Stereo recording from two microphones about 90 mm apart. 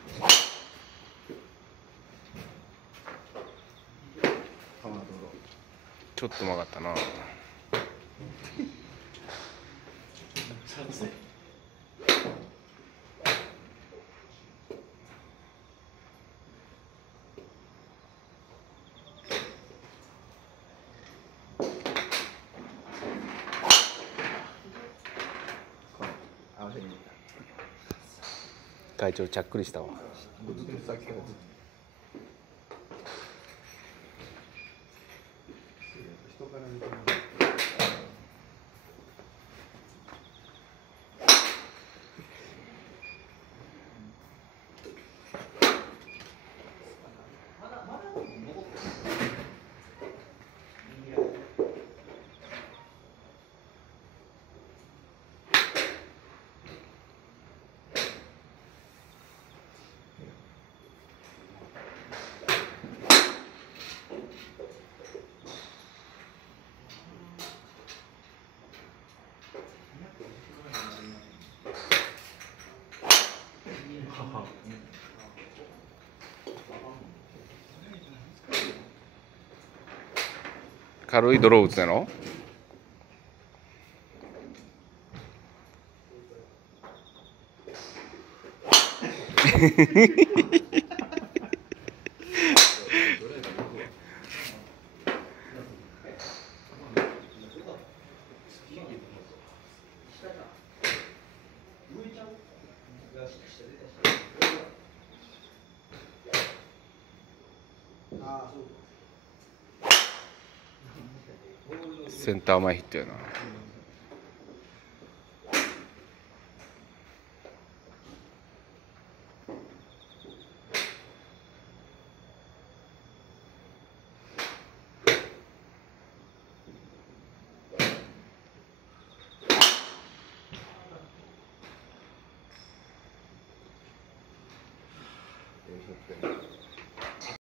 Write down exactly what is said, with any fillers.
ちょっと曲がったな。会長ちゃっくりしたわ。軽いドロー打つやろ。センター前ヒットやな。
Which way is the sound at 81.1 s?
40° left (ahead or behind).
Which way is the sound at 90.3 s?
25° left (ahead or behind).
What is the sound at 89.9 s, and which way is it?
Speech, 40° left (ahead or behind).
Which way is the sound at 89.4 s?
30° left (ahead or behind).